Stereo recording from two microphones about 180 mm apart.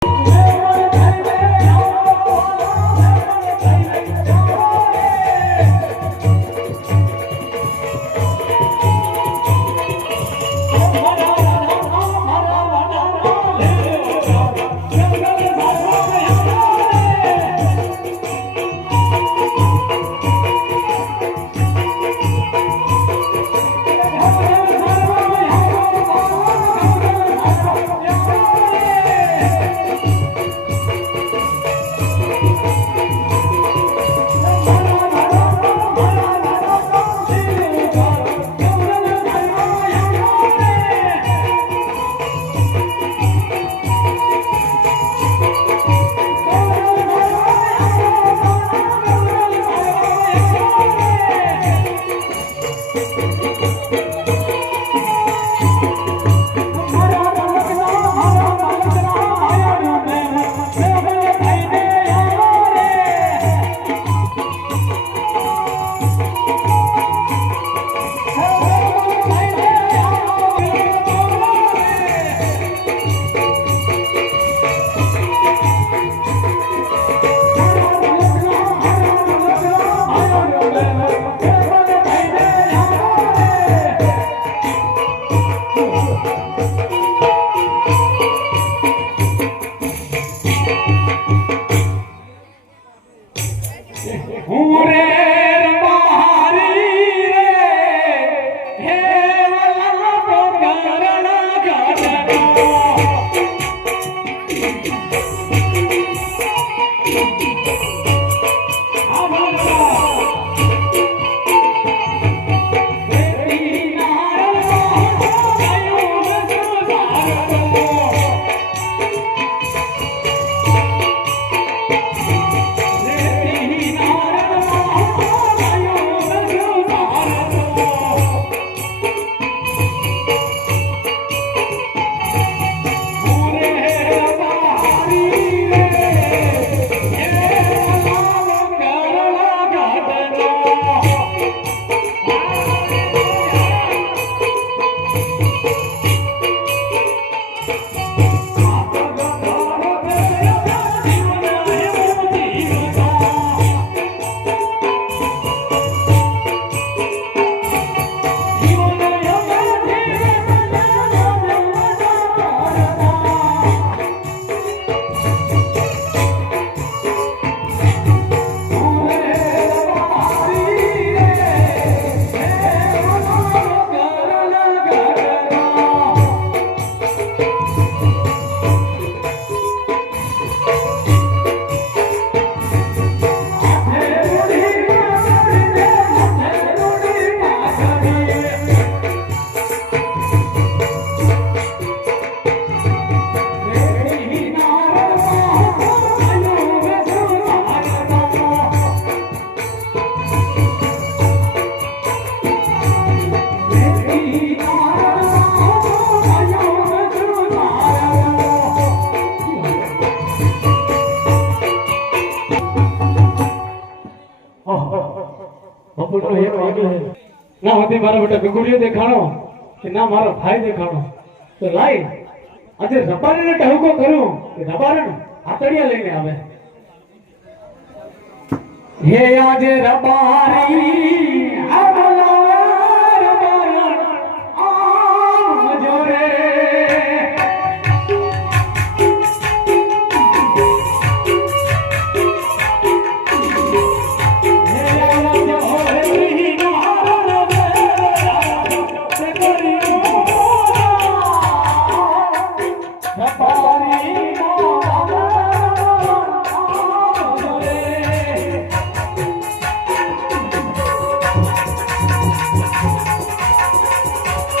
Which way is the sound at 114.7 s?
65° left (ahead or behind).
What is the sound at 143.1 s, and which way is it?
Music, 60° left (ahead or behind).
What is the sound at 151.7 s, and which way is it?
Music, 40° left (ahead or behind).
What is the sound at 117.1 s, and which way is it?
Music, 55° left (ahead or behind).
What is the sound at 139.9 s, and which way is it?
Music, 60° left (ahead or behind).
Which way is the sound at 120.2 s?
65° left (ahead or behind).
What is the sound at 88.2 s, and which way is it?
Music, 55° left (ahead or behind).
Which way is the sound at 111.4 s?
50° left (ahead or behind).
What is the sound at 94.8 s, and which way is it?
Music, 65° left (ahead or behind).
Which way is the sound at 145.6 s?
55° left (ahead or behind).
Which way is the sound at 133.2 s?
60° left (ahead or behind).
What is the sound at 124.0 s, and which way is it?
Music, 65° left (ahead or behind).